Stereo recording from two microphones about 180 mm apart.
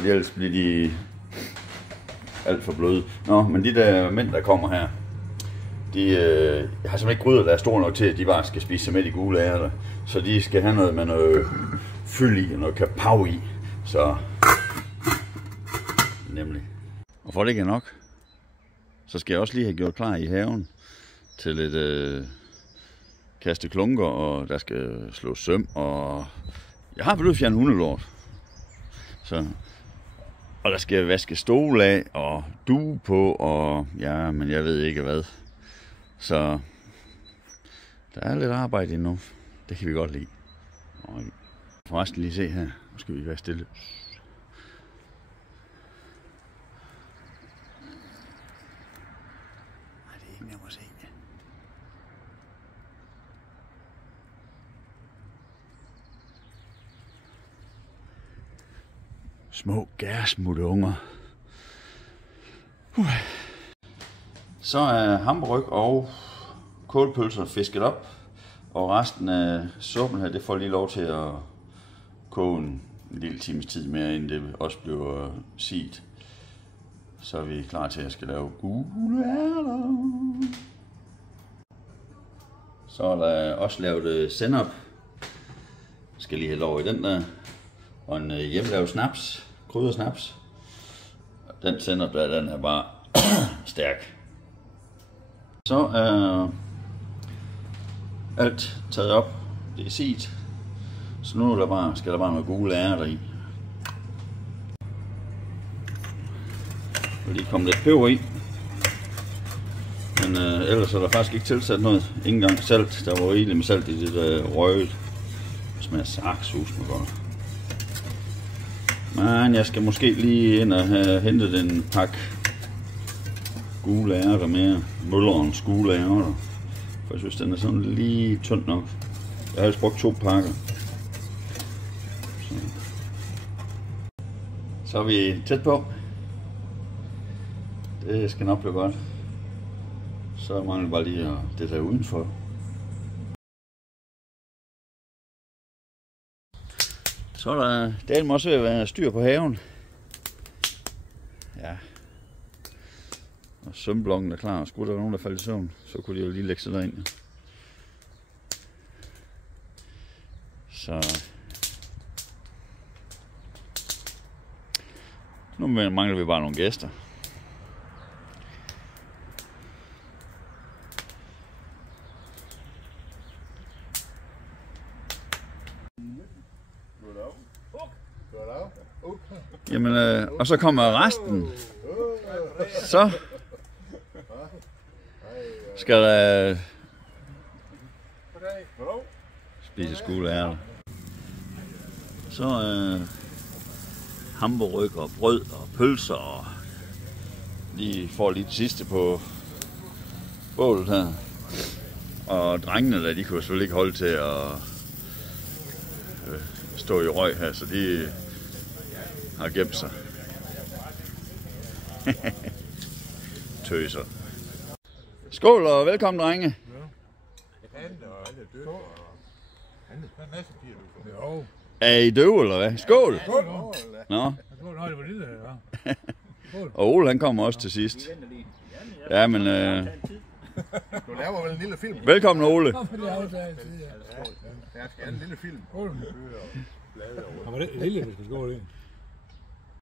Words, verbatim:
Ellers bliver de alt for bløde. Nå, men de der mænd, der kommer her, de øh, har simpelthen ikke gryder, der er store nok til, at de bare skal spise sig med de gule ærter. Så de skal have noget med noget fyld i og noget kapav i. Så nemlig. Og for det ikke er nok, så skal jeg også lige have gjort klar i haven til et øh, kaste klunker, og der skal slå søm, og jeg har vel fjerne hundelort. Så, og der skal vaske stol af, og due på, og ja, men jeg ved ikke hvad. Så der er lidt arbejde endnu. Det kan vi godt lide. Og forresten lige se her. Nu skal vi være stille. Nej, det er ikke nemt at se. Små gærsmutteunger. Uh. Så er hamburg og kålpølser fisket op, og resten af suppen her, det får lige lov til at koge en lille times tid mere, inden det også bliver siet. Så er vi klar til at jeg skal lave gule ærter. Så er der også lavet sennep. Skal lige have lov i den der. Og en hjemmelavet snaps, kryddersnaps. Den sennep der, den er bare stærk. Så er alt taget op. Det er siet. Så nu er der bare, skal der bare noget gule ærter i. Og lige komme lidt peber i. Men øh, ellers er der faktisk ikke tilsat noget. Ingen engang salt. Der var rigeligt med salt i det der røget. Det smager saksus med godt. Men jeg skal måske lige ind og have hentet en pakke gule ærter mere. Møllerens gule ærter. For jeg synes, den er sådan lige tynd nok. Jeg har altså brugt to pakker. Så, Så er vi tæt på. Det skal nok blive godt. Så mangler bare lige det der udenfor. Så er der dagen også ved at være styr på haven. Ja. Og sømblokken er klar. Skulle der være nogen, der faldt i søvn, så kunne de jo lige lægge sig derind. Så nu mangler vi bare nogle gæster. Jamen, øh, og så kommer resten. Så skal der spise gule ærter. Så øh, hamburg og brød og pølser og de får lige det sidste på bålet her. Og drengene der, de kunne selvfølgelig ikke holde til at øh, stå i røg her, så de har gemt sig. Tøser. Skål og velkommen, drenge. Er I døve, eller hvad? Skål! Nå. Og Ole, han kommer også til sidst. Ja, men... Øh... Du laver vel en lille film? Velkommen, Ole. Der skal en lille film. Lille, vi skal skåle i.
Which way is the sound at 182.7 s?
Centre (ahead or behind).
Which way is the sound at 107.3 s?
Centre (ahead or behind).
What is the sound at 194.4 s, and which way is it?
Speech, centre (ahead or behind).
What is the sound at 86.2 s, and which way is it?
Speech, centre (ahead or behind).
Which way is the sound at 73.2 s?
5° left (ahead or behind).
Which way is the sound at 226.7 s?
5° left (ahead or behind).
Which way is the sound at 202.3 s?
Centre (ahead or behind).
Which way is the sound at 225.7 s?
5° left (ahead or behind).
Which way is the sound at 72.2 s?
5° left (ahead or behind).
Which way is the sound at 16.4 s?
5° left (ahead or behind).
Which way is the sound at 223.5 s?
10° right (ahead or behind).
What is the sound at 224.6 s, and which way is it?
A man's voice, 20° right (ahead or behind).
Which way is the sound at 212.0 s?
Centre (ahead or behind).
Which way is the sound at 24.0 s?
5° left (ahead or behind).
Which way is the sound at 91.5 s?
Centre (ahead or behind).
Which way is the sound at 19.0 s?
5° left (ahead or behind).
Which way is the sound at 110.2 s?
Centre (ahead or behind).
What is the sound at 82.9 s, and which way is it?
Speech, 5° left (ahead or behind).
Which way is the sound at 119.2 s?
5° left (ahead or behind).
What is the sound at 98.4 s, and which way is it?
Speech, 5° left (ahead or behind).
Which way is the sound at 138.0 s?
5° left (ahead or behind).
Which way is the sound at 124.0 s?
5° left (ahead or behind).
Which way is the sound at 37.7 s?
5° left (ahead or behind).